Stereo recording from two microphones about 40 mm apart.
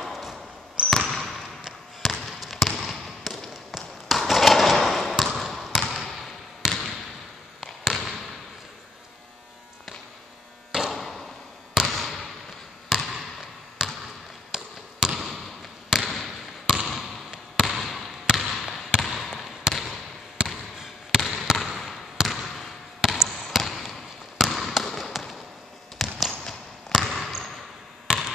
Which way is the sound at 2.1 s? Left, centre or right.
Centre.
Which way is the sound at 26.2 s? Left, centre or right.
Centre.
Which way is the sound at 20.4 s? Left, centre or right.
Right.